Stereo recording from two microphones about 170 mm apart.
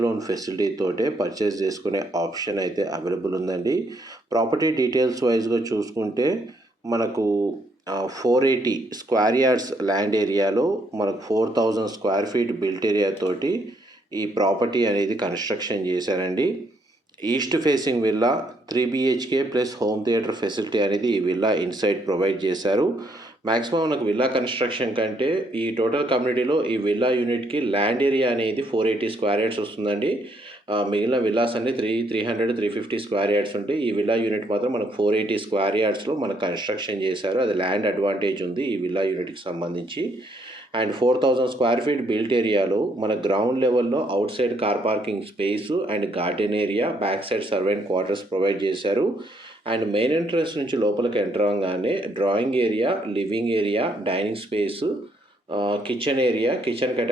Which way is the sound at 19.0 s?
25° right (ahead or behind).